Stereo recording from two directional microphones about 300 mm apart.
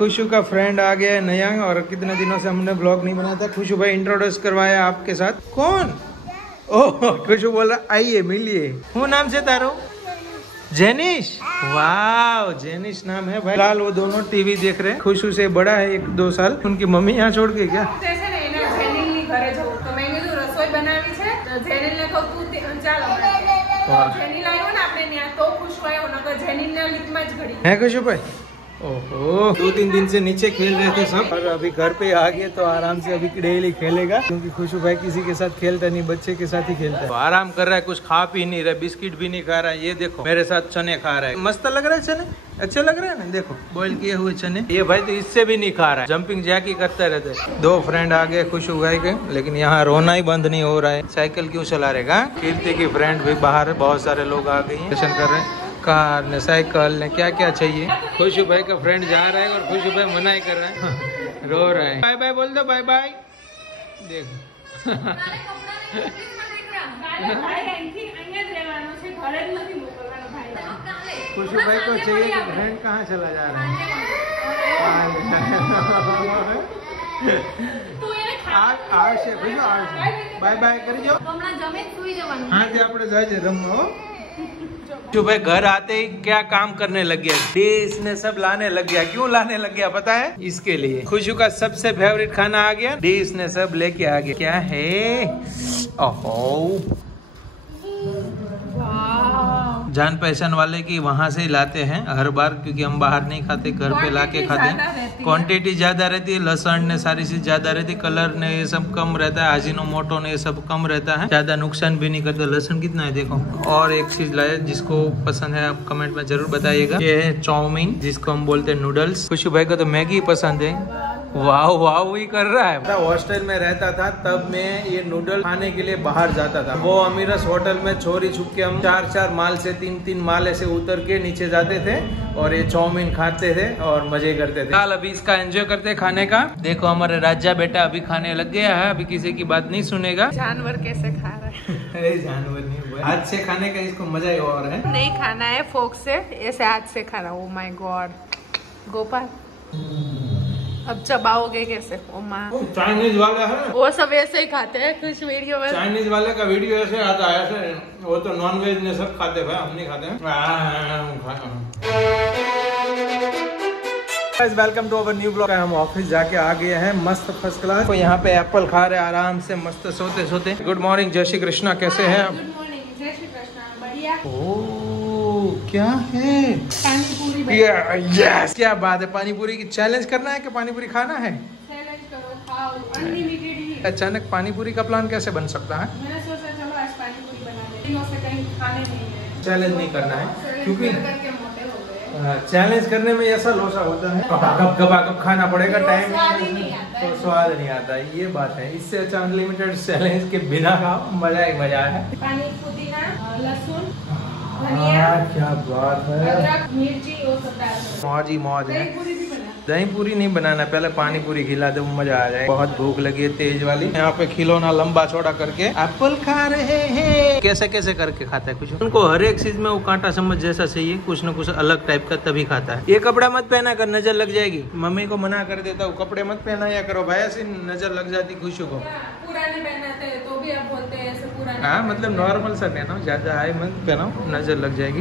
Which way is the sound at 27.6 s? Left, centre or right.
Centre.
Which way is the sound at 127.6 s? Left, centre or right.
Right.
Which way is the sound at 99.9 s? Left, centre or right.
Centre.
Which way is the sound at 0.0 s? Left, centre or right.
Centre.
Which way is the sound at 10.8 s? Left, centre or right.
Centre.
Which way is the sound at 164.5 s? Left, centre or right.
Centre.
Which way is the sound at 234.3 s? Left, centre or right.
Centre.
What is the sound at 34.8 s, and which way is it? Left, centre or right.
A man's voice, centre.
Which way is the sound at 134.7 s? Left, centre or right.
Centre.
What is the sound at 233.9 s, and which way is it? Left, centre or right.
Speech, centre.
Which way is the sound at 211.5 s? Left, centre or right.
Centre.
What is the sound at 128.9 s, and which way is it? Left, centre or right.
A man's voice, centre.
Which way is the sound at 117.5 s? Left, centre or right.
Centre.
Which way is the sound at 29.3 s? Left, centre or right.
Centre.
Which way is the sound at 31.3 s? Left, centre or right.
Centre.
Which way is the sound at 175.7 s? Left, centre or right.
Centre.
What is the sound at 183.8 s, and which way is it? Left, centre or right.
A man's voice, centre.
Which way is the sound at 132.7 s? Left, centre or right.
Centre.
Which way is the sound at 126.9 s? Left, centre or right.
Centre.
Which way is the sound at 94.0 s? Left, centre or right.
Centre.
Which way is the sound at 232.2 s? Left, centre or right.
Centre.